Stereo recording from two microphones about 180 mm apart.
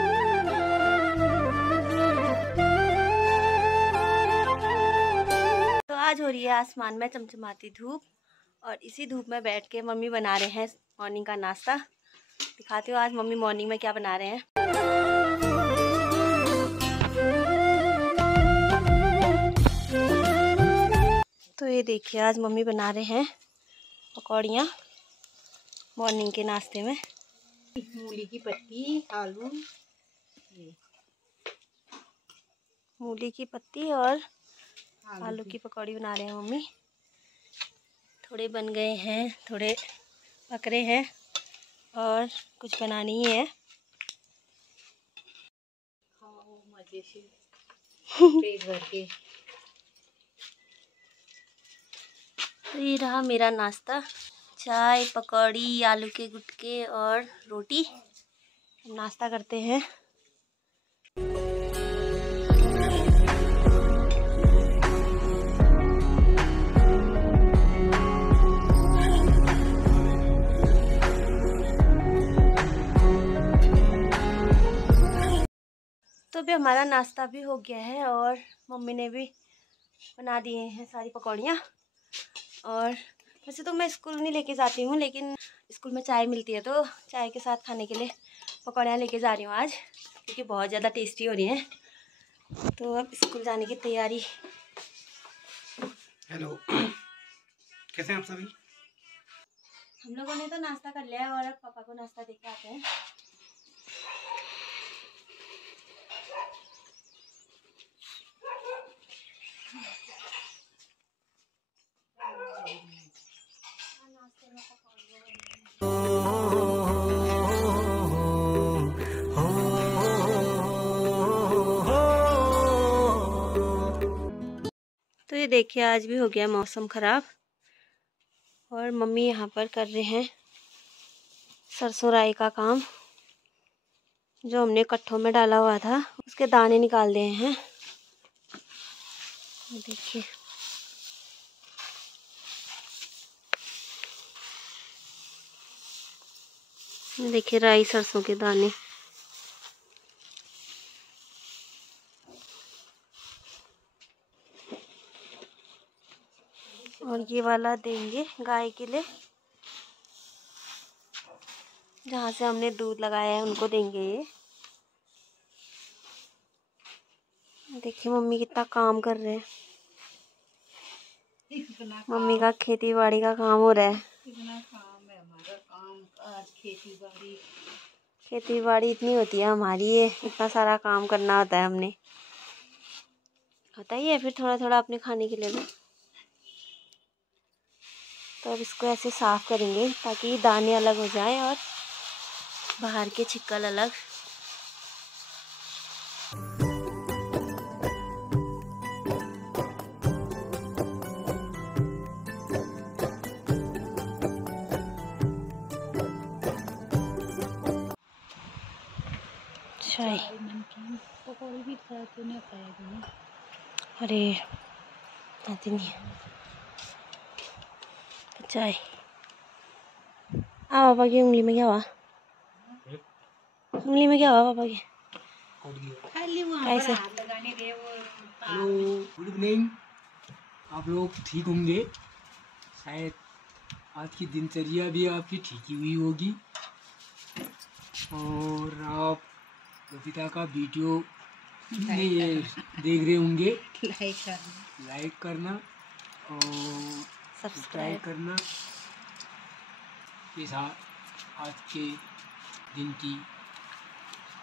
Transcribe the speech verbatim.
तो आज हो रही है आसमान में चमचमाती धूप और इसी धूप में बैठ के मम्मी बना रहे हैं मॉर्निंग का नाश्ता। दिखाती हूँ आज मम्मी मॉर्निंग में क्या बना रहे हैं। तो ये देखिए आज मम्मी बना रहे हैं पकौड़ियाँ मॉर्निंग के नाश्ते में। मूली की पत्ती, आलू, मूली की पत्ती और आलू, आलू की पकौड़ी बना रहे हैं मम्मी। थोड़े बन गए हैं, थोड़े पक रहे हैं और कुछ बनानी ही है। खाओ मजे से पेट भर के। तो ये रहा मेरा नाश्ता, चाय, पकौड़ी, आलू के गुटके और रोटी। नाश्ता करते हैं। तो अभी हमारा नाश्ता भी हो गया है और मम्मी ने भी बना दिए हैं सारी पकौड़ियाँ। और वैसे तो मैं स्कूल नहीं लेके जाती हूँ, लेकिन स्कूल में चाय मिलती है तो चाय के साथ खाने के लिए पकौड़ियाँ लेके जा रही हूँ आज, क्योंकि बहुत ज़्यादा टेस्टी हो रही हैं। तो अब स्कूल जाने की तैयारी। हेलो, कैसे हैं आप सभी? हम लोगों ने तो नाश्ता कर लिया है और अब पापा को नाश्ता देके आते हैं। तो ये देखिए आज भी हो गया मौसम ख़राब और मम्मी यहाँ पर कर रहे हैं सरसों राई का काम। जो हमने कट्ठों में डाला हुआ था उसके दाने निकाल दिए हैं। देखिए देखिए राई सरसों के दाने। और ये वाला देंगे गाय के लिए, जहाँ से हमने दूध लगाया है उनको देंगे ये। देखिए मम्मी कितना काम कर रहे हैं। मम्मी का खेती बाड़ी का काम हो रहा है। इतना काम है हमारा, काम काज खेती बाड़ी। खेती बाड़ी इतनी होती है हमारी, ये इतना सारा काम करना होता है। हमने होता ही है, फिर थोड़ा थोड़ा अपने खाने के लिए भी। तो अब इसको ऐसे साफ़ करेंगे ताकि दाने अलग हो जाए और बाहर के छिक्कल अलग। चाय पकौड़ी भी खाया। अरे आती नहीं है चाय। आ पापा की उंगली में क्या हुआ? उंगली में क्या हुआ पापा की? कैसे? Hello, good evening. आप लोग ठीक होंगे? शायद आज की दिनचर्या भी आपकी ठीक ही हुई होगी और आप बबीता का वीडियो ये देख रहे होंगे। लाइक करना लाइक करना और सब्सक्राइब करना। ये था आज के दिन की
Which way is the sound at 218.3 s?
10° right (ahead or behind).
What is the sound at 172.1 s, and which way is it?
Speech, 15° right (ahead or behind).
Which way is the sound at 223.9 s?
25° right (ahead or behind).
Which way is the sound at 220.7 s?
20° right (ahead or behind).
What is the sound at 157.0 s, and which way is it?
Speech, 10° right (ahead or behind).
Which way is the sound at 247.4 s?
5° right (ahead or behind).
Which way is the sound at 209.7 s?
10° right (ahead or behind).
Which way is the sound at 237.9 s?
20° right (ahead or behind).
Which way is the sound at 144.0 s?
50° left (ahead or behind).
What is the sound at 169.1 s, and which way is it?
Speech, 10° right (ahead or behind).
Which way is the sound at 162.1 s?
5° left (ahead or behind).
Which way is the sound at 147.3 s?
5° right (ahead or behind).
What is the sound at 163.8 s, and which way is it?
Speech, 10° left (ahead or behind).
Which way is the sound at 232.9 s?
5° right (ahead or behind).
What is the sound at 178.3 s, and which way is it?
Speech, 15° right (ahead or behind).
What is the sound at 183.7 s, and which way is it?
Speech, 25° right (ahead or behind).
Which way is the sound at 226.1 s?
35° right (ahead or behind).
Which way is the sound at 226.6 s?
15° right (ahead or behind).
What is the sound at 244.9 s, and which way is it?
Speech, 5° right (ahead or behind).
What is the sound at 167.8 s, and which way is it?
Speech, 15° left (ahead or behind).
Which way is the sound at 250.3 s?
15° right (ahead or behind).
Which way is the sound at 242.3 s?
10° right (ahead or behind).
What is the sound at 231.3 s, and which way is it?
Speech, 15° right (ahead or behind).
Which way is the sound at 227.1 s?
50° right (ahead or behind).